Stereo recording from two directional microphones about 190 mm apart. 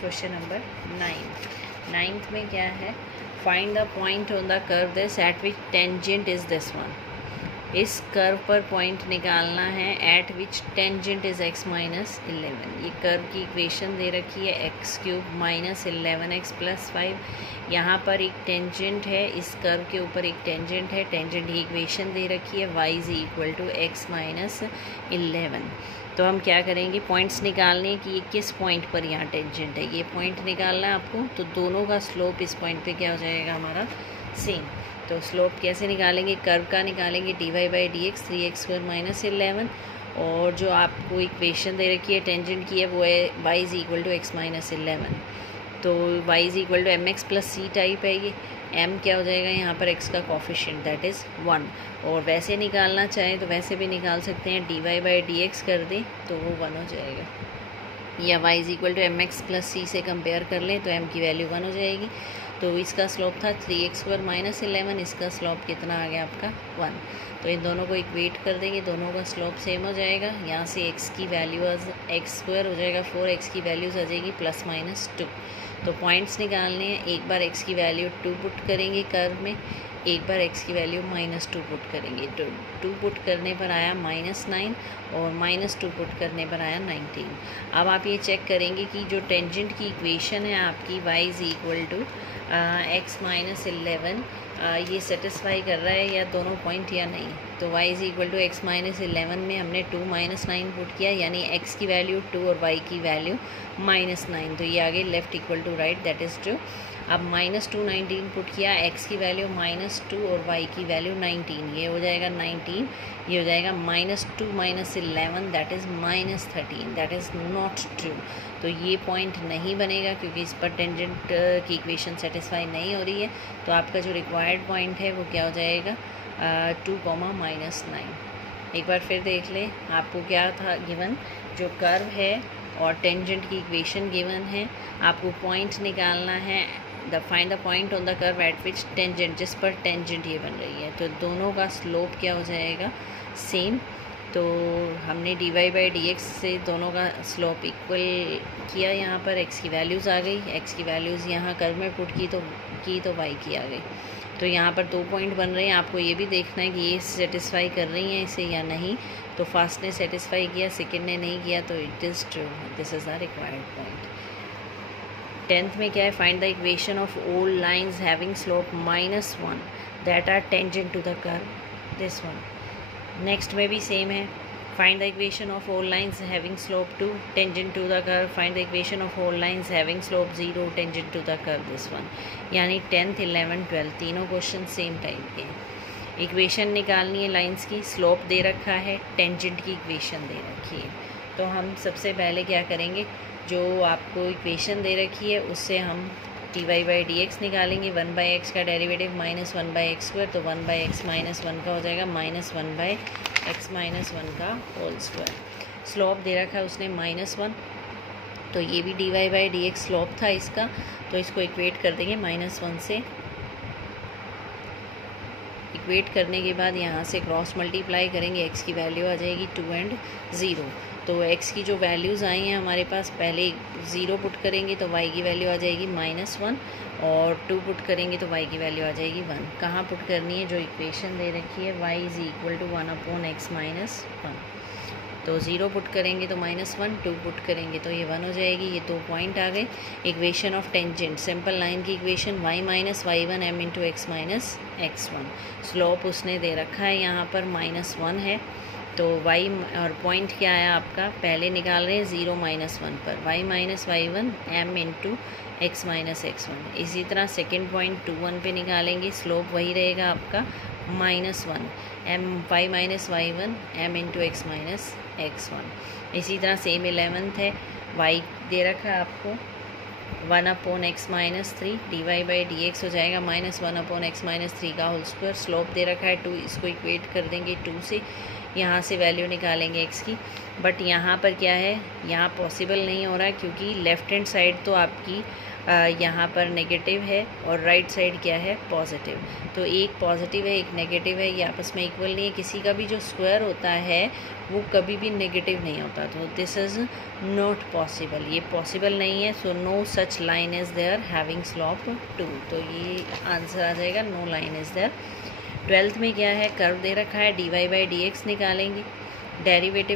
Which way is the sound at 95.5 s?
45° left (ahead or behind).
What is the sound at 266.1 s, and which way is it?
Speech, 50° left (ahead or behind).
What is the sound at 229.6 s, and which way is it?
Speech, 50° left (ahead or behind).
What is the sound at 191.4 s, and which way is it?
Speech, 45° left (ahead or behind).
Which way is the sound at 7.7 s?
50° left (ahead or behind).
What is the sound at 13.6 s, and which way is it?
Speech, 50° left (ahead or behind).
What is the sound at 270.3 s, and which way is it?
Speech, 50° left (ahead or behind).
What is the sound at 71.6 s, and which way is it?
Speech, 45° left (ahead or behind).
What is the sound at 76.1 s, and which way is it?
Speech, 45° left (ahead or behind).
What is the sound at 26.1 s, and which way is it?
Speech, 55° left (ahead or behind).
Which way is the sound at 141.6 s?
45° left (ahead or behind).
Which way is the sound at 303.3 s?
45° left (ahead or behind).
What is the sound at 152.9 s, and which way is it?
Speech, 45° left (ahead or behind).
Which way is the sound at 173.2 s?
45° left (ahead or behind).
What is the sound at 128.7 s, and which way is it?
Speech, 45° left (ahead or behind).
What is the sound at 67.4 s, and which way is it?
Speech, 45° left (ahead or behind).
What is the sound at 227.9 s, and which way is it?
Speech, 50° left (ahead or behind).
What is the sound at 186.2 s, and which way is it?
Speech, 50° left (ahead or behind).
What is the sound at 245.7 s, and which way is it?
Speech, 45° left (ahead or behind).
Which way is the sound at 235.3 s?
50° left (ahead or behind).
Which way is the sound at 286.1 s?
50° left (ahead or behind).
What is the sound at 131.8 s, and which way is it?
Speech, 45° left (ahead or behind).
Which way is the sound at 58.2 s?
50° left (ahead or behind).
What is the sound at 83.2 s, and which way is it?
Speech, 45° left (ahead or behind).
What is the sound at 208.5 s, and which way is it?
Speech, 40° left (ahead or behind).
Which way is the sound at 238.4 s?
45° left (ahead or behind).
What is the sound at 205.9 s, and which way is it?
Speech, 45° left (ahead or behind).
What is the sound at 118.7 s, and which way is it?
Speech, 45° left (ahead or behind).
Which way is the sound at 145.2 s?
50° left (ahead or behind).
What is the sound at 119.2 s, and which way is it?
Speech, 45° left (ahead or behind).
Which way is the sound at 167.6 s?
50° left (ahead or behind).